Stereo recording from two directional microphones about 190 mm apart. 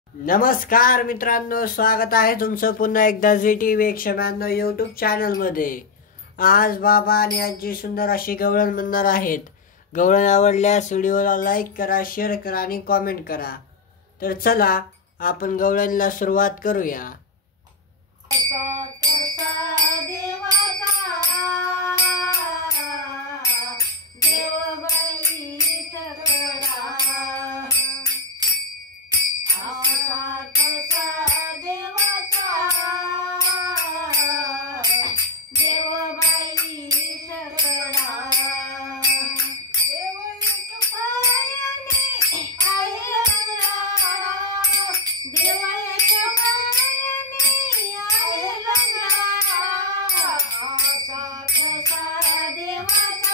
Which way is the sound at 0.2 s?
45° left (ahead or behind).